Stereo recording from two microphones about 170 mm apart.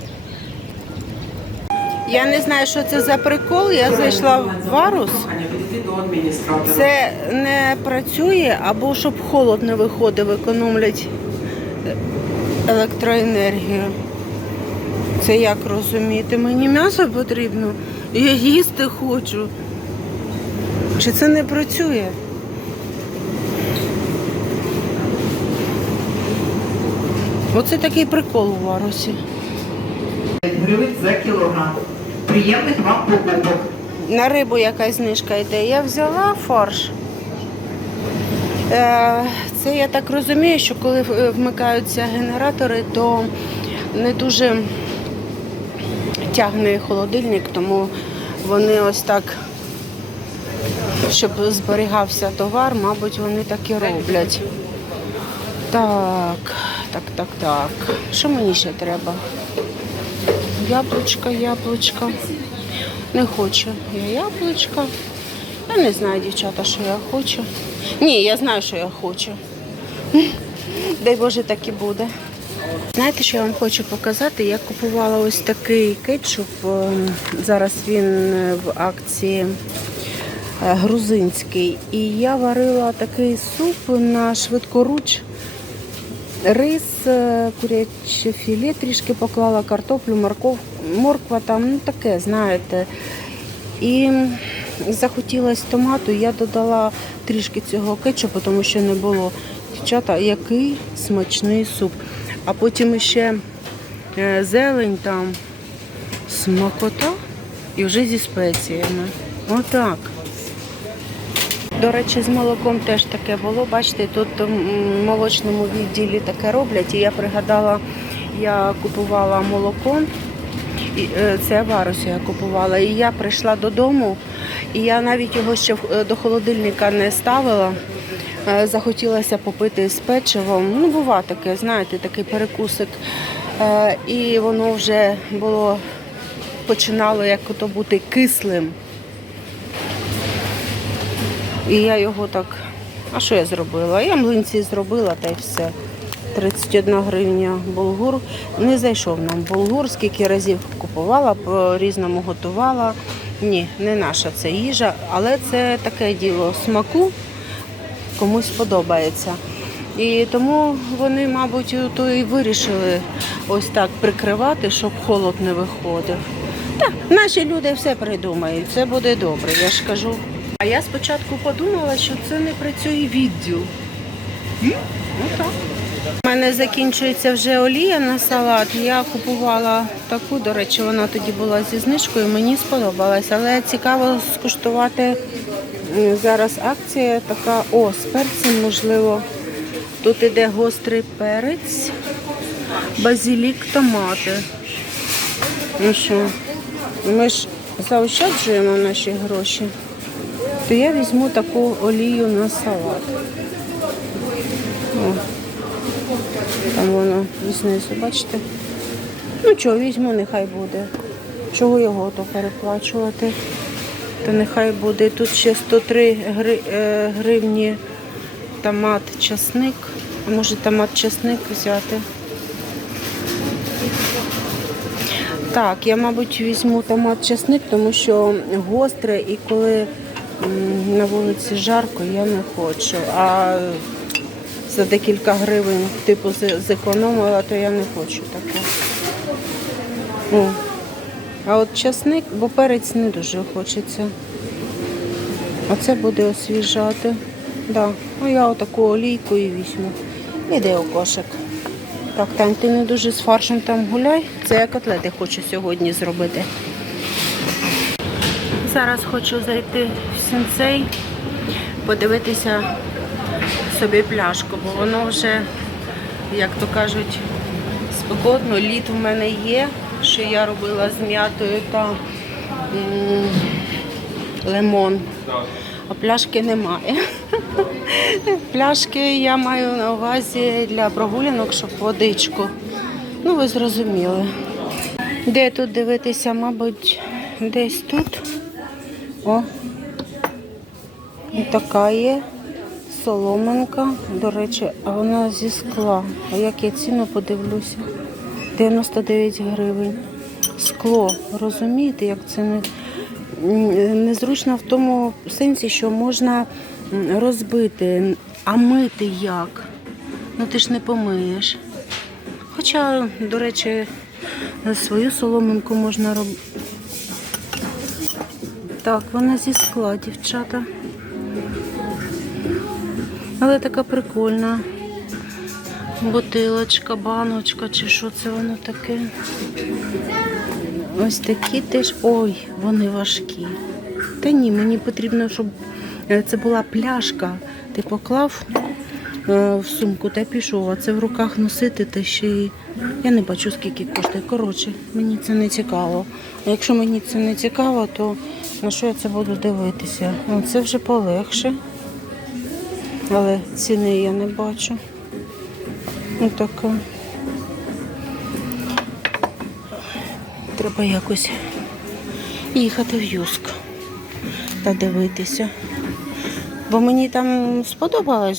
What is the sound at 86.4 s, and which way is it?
Speech, 10° left (ahead or behind).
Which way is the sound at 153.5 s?
Centre (ahead or behind).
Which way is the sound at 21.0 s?
15° right (ahead or behind).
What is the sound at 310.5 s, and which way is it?
Speech, centre (ahead or behind).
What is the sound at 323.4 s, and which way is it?
Speech, 5° right (ahead or behind).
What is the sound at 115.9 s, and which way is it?
Speech, 20° right (ahead or behind).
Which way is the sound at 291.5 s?
5° right (ahead or behind).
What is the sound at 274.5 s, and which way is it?
Speech, centre (ahead or behind).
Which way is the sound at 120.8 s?
10° right (ahead or behind).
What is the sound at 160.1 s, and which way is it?
Speech, 5° right (ahead or behind).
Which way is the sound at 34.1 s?
5° right (ahead or behind).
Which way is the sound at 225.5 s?
5° right (ahead or behind).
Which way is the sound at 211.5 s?
25° right (ahead or behind).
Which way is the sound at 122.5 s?
25° right (ahead or behind).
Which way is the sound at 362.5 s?
Centre (ahead or behind).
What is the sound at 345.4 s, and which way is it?
Speech, centre (ahead or behind).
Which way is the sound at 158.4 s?
15° right (ahead or behind).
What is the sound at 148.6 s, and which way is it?
Speech, centre (ahead or behind).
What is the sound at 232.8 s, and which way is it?
Speech, centre (ahead or behind).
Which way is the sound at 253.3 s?
20° right (ahead or behind).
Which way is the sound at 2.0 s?
Centre (ahead or behind).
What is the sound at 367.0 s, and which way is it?
A woman's voice, 10° right (ahead or behind).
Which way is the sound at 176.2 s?
10° right (ahead or behind).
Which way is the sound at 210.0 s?
15° right (ahead or behind).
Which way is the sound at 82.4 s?
15° right (ahead or behind).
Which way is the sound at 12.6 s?
Centre (ahead or behind).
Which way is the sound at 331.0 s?
Centre (ahead or behind).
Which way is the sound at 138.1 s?
15° right (ahead or behind).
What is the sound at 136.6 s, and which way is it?
Speech, 15° right (ahead or behind).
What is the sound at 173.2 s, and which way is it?
Speech, centre (ahead or behind).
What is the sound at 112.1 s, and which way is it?
Speech, 15° right (ahead or behind).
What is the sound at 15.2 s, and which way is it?
Speech, 5° right (ahead or behind).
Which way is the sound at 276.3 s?
15° right (ahead or behind).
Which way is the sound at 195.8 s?
10° right (ahead or behind).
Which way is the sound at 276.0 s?
10° right (ahead or behind).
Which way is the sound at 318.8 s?
5° right (ahead or behind).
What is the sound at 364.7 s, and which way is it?
A woman's voice, 15° right (ahead or behind).